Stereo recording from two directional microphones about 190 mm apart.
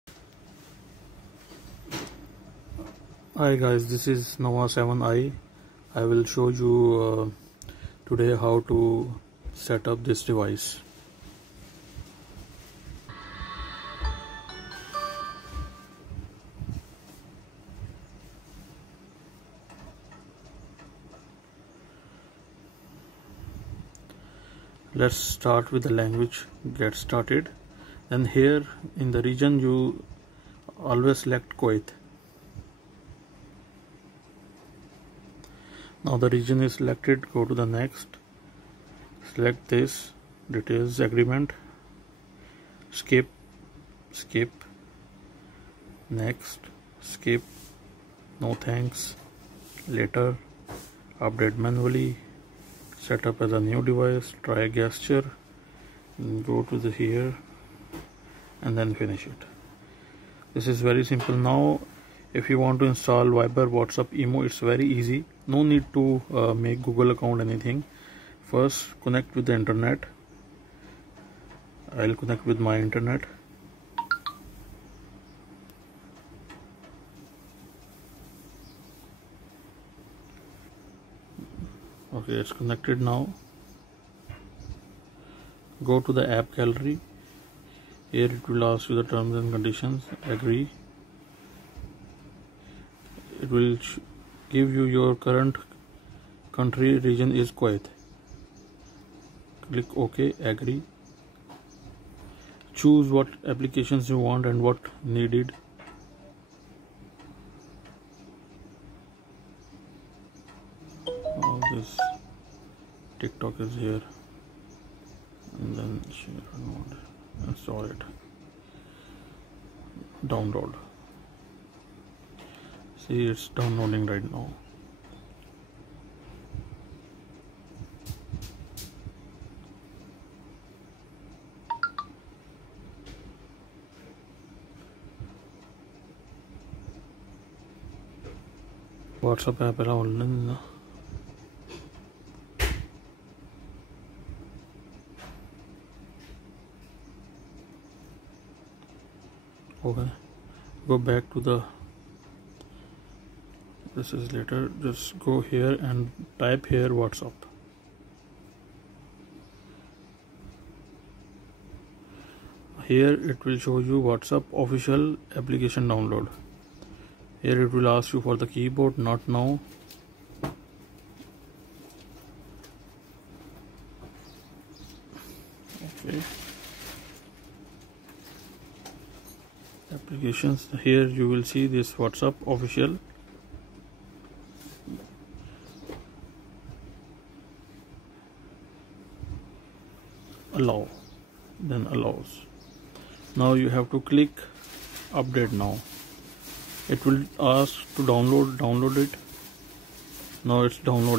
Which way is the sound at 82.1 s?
30° right (ahead or behind).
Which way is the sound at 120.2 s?
30° right (ahead or behind).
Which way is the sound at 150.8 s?
40° right (ahead or behind).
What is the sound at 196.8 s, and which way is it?
Speech, 35° right (ahead or behind).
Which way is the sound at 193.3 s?
40° right (ahead or behind).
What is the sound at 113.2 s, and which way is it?
Speech, 30° right (ahead or behind).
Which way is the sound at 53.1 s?
20° right (ahead or behind).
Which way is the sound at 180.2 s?
45° right (ahead or behind).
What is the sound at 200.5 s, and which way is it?
Speech, 35° right (ahead or behind).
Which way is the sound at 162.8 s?
40° right (ahead or behind).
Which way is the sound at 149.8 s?
45° right (ahead or behind).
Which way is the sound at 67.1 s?
20° right (ahead or behind).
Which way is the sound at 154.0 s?
40° right (ahead or behind).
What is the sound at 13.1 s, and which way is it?
Music, 10° right (ahead or behind).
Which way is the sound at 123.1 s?
35° right (ahead or behind).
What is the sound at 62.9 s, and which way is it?
Speech, 25° right (ahead or behind).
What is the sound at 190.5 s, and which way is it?
Speech, 40° right (ahead or behind).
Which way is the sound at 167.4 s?
40° right (ahead or behind).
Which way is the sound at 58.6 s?
20° right (ahead or behind).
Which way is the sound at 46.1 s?
20° right (ahead or behind).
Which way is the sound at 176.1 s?
40° right (ahead or behind).